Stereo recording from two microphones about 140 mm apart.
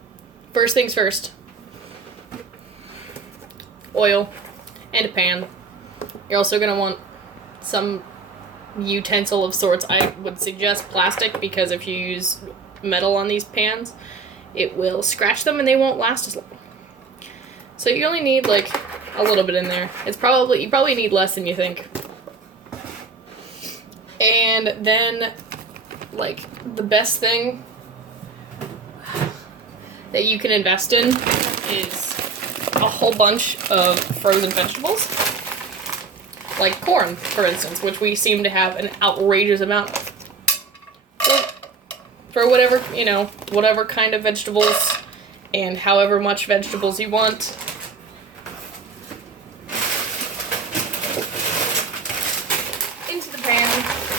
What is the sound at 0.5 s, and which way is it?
A woman's voice, 40° right (ahead or behind).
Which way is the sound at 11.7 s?
55° left (ahead or behind).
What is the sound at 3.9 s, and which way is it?
A woman's voice, 30° right (ahead or behind).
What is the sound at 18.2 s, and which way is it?
Speech, 30° right (ahead or behind).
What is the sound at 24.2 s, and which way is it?
Speech, 35° right (ahead or behind).